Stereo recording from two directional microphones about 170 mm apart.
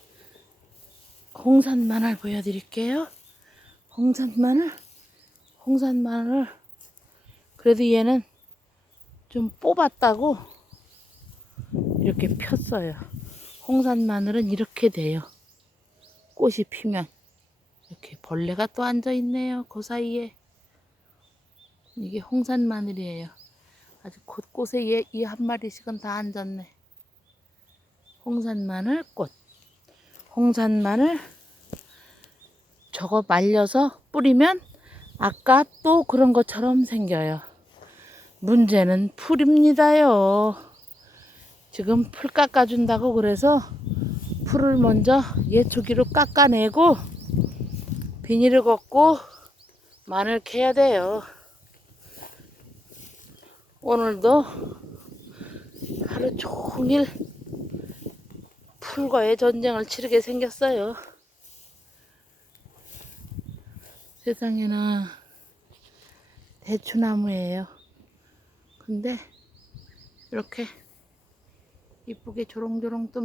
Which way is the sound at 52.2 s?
60° left (ahead or behind).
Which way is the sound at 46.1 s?
20° right (ahead or behind).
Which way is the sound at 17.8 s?
Centre (ahead or behind).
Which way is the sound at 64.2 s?
10° right (ahead or behind).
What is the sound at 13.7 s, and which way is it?
Speech, centre (ahead or behind).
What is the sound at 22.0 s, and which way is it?
Speech, centre (ahead or behind).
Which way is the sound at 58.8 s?
Centre (ahead or behind).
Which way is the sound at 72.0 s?
5° left (ahead or behind).